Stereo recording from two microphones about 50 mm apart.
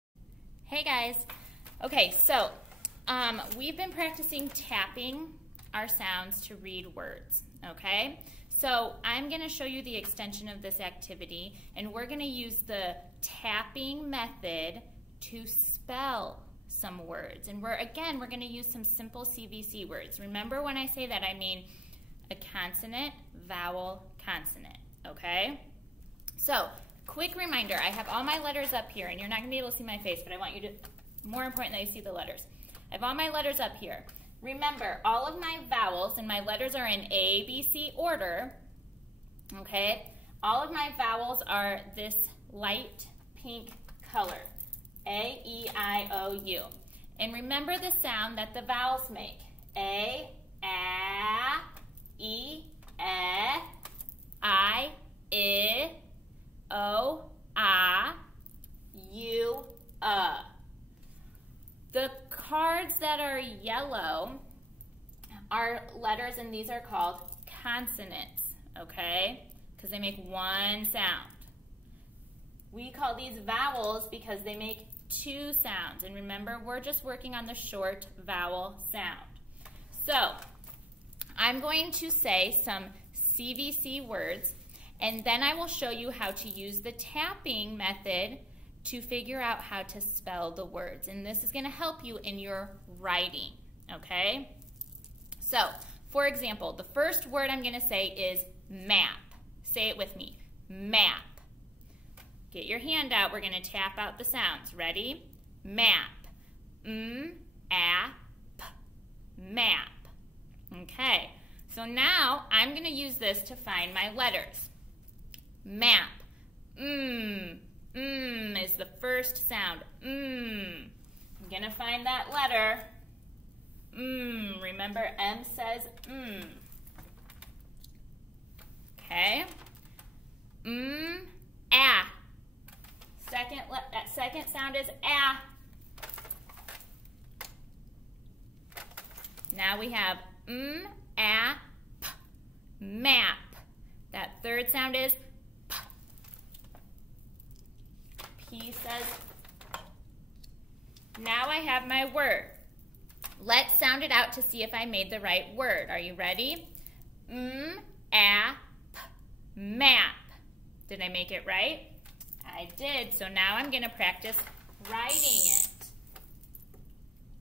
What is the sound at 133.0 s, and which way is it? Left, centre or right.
A woman's voice, centre.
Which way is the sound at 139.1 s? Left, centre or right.
Centre.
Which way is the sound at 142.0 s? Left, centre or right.
Right.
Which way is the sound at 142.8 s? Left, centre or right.
Right.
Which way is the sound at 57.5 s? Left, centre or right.
Right.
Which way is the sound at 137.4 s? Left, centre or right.
Right.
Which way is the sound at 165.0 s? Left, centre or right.
Centre.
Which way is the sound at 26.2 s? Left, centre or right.
Right.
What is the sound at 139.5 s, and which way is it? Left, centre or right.
A woman's voice, right.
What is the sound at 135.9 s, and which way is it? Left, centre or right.
Keys jangling, centre.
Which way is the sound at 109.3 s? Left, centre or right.
Centre.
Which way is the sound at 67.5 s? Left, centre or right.
Right.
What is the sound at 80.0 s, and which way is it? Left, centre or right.
A woman's voice, right.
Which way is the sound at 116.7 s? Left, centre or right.
Right.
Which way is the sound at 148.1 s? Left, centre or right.
Right.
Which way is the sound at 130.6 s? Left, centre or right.
Right.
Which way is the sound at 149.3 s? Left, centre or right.
Centre.